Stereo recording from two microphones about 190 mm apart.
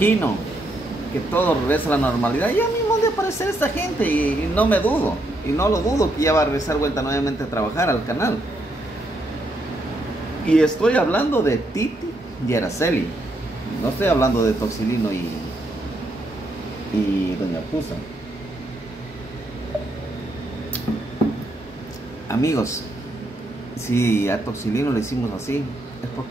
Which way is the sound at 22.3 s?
15° left (ahead or behind).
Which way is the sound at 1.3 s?
10° left (ahead or behind).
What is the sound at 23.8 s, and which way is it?
Speech, 15° left (ahead or behind).